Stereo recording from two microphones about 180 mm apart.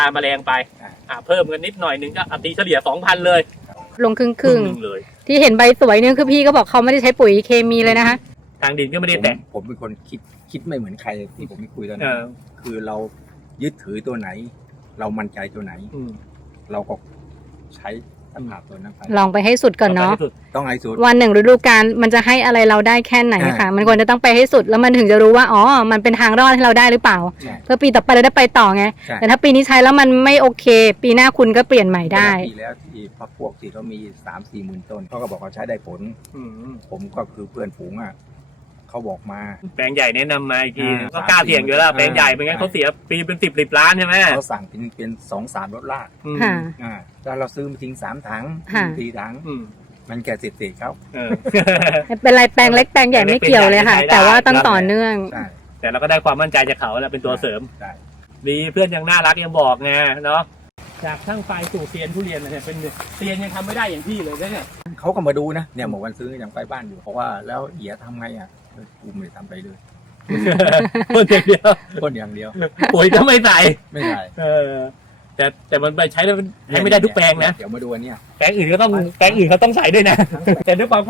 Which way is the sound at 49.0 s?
5° right (ahead or behind).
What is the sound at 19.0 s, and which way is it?
Speech, 5° right (ahead or behind).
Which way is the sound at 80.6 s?
30° left (ahead or behind).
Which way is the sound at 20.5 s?
10° right (ahead or behind).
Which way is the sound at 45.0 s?
15° right (ahead or behind).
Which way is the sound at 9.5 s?
Centre (ahead or behind).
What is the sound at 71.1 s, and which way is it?
A man's voice, 25° left (ahead or behind).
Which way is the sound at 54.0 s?
20° left (ahead or behind).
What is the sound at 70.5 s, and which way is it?
A man's voice, 25° left (ahead or behind).